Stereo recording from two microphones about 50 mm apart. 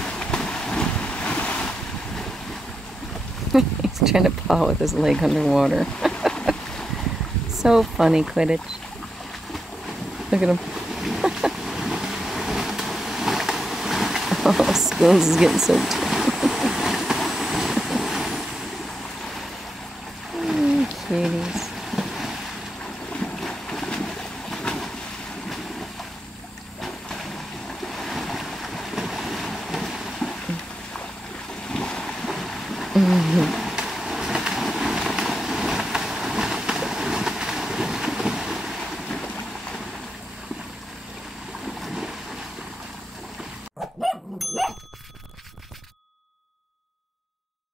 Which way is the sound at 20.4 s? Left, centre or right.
Centre.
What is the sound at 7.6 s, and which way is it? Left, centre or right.
Speech, centre.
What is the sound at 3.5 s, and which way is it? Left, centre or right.
Speech, centre.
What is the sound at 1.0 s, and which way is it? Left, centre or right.
Waves, left.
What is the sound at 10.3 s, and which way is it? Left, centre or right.
Boat, centre.